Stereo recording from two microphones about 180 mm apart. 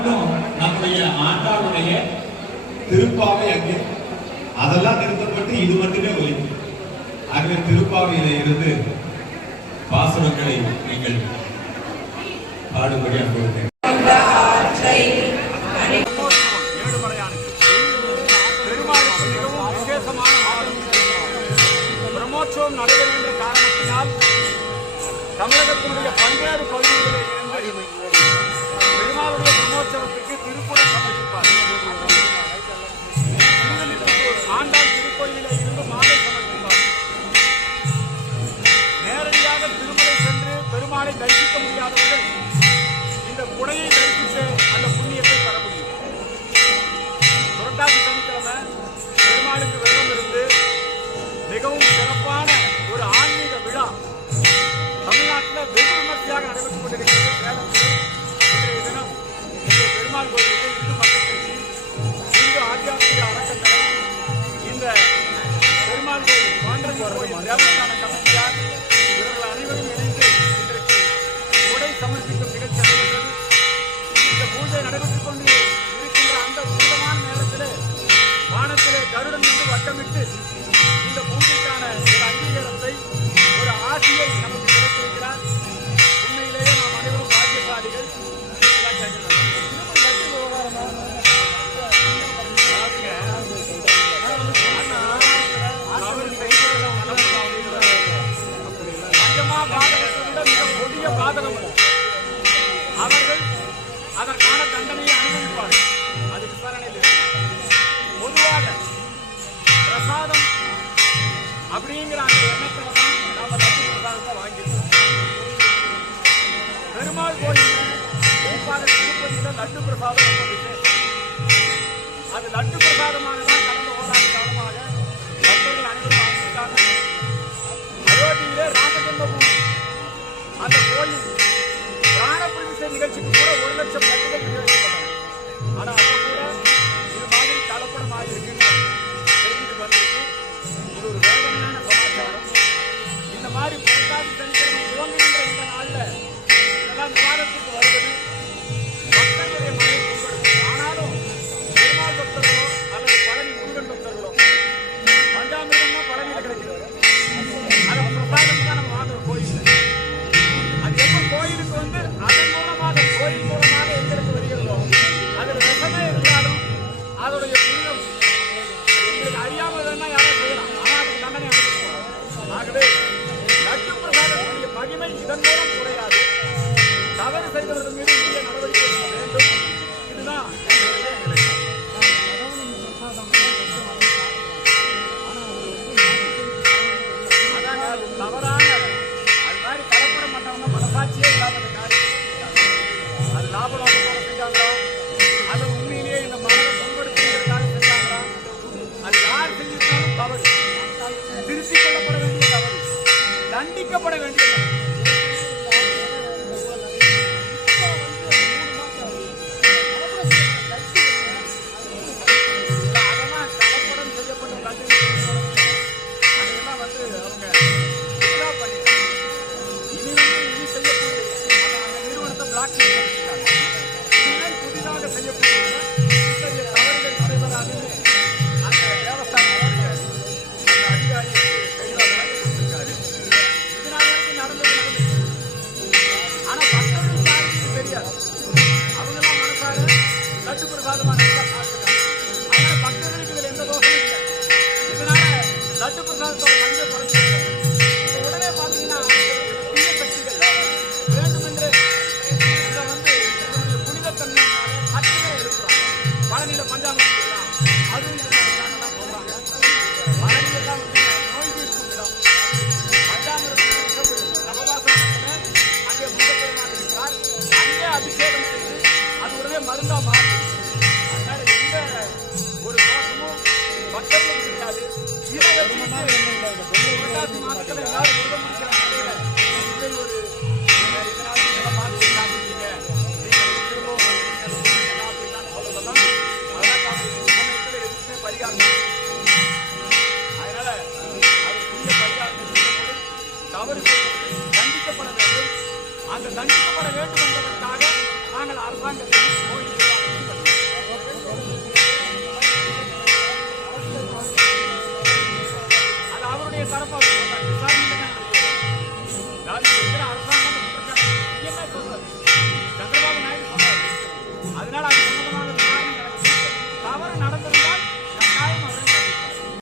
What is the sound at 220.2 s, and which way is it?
Music, 50° left (ahead or behind).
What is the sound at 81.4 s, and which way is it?
Music, 40° left (ahead or behind).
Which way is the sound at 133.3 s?
45° left (ahead or behind).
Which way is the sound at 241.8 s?
50° left (ahead or behind).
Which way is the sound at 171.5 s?
50° left (ahead or behind).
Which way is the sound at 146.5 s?
50° left (ahead or behind).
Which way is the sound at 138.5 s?
40° left (ahead or behind).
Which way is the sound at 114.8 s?
40° left (ahead or behind).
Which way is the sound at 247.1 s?
50° left (ahead or behind).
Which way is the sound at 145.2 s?
50° left (ahead or behind).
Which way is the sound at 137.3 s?
40° left (ahead or behind).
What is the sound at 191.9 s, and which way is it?
Music, 50° left (ahead or behind).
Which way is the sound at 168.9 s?
45° left (ahead or behind).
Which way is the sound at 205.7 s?
55° left (ahead or behind).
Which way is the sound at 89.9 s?
40° left (ahead or behind).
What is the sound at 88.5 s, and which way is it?
Bell, 40° left (ahead or behind).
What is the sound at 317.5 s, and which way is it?
Church bell, 40° left (ahead or behind).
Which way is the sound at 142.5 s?
45° left (ahead or behind).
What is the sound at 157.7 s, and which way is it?
Music, 50° left (ahead or behind).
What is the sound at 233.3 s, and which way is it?
Music, 50° left (ahead or behind).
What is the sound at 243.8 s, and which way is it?
Bell, 50° left (ahead or behind).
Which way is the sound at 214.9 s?
50° left (ahead or behind).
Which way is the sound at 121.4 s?
40° left (ahead or behind).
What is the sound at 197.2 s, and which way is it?
Music, 55° left (ahead or behind).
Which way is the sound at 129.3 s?
45° left (ahead or behind).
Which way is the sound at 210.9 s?
50° left (ahead or behind).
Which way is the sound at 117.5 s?
45° left (ahead or behind).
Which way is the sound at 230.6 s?
50° left (ahead or behind).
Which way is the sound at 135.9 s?
45° left (ahead or behind).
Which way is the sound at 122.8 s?
40° left (ahead or behind).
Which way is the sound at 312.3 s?
45° left (ahead or behind).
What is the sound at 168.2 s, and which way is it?
Music, 50° left (ahead or behind).